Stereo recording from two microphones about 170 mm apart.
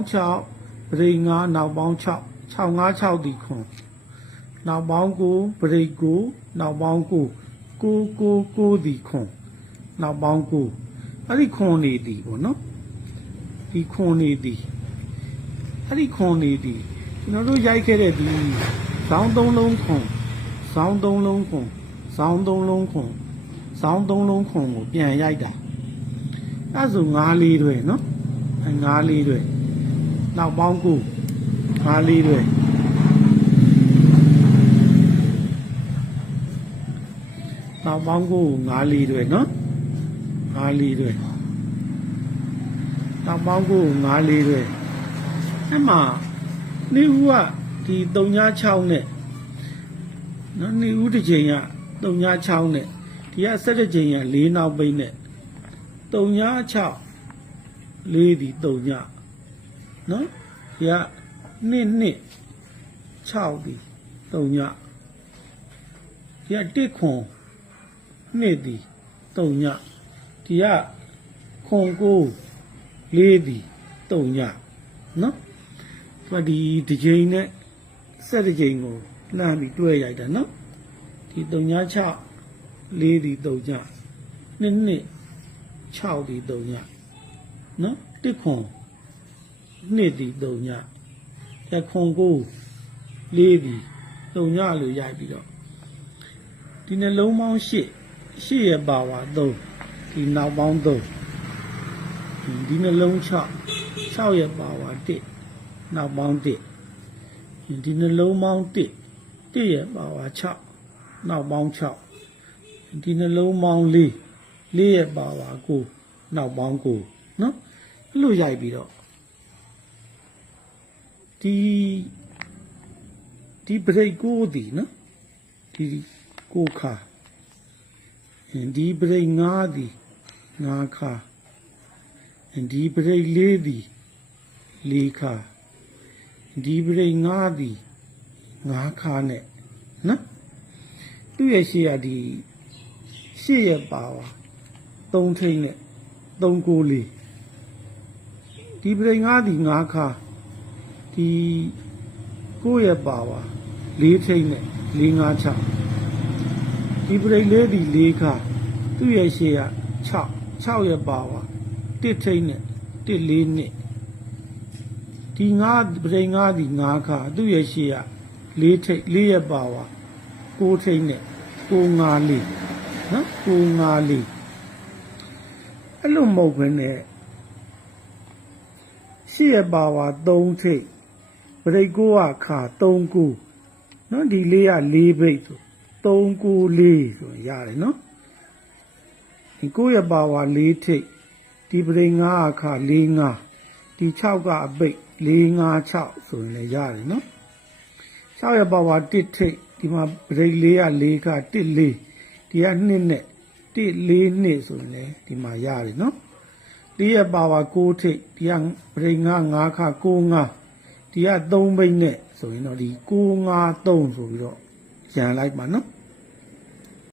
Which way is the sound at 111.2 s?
35° right (ahead or behind).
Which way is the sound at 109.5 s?
30° right (ahead or behind).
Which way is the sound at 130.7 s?
25° right (ahead or behind).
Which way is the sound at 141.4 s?
20° right (ahead or behind).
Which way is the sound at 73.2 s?
25° right (ahead or behind).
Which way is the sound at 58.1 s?
25° right (ahead or behind).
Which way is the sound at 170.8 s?
20° right (ahead or behind).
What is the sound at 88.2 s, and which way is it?
Speech, 30° right (ahead or behind).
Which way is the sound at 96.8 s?
25° right (ahead or behind).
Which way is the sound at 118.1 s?
25° right (ahead or behind).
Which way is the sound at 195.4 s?
15° right (ahead or behind).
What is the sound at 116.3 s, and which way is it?
A man's voice, 40° right (ahead or behind).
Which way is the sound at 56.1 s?
30° right (ahead or behind).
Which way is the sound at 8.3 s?
25° right (ahead or behind).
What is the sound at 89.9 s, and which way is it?
Speech, 30° right (ahead or behind).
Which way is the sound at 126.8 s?
40° right (ahead or behind).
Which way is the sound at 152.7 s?
20° right (ahead or behind).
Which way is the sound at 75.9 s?
30° right (ahead or behind).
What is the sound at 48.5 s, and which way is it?
A man's voice, 20° right (ahead or behind).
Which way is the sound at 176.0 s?
15° right (ahead or behind).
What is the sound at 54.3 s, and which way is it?
A man's voice, 30° right (ahead or behind).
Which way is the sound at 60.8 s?
25° right (ahead or behind).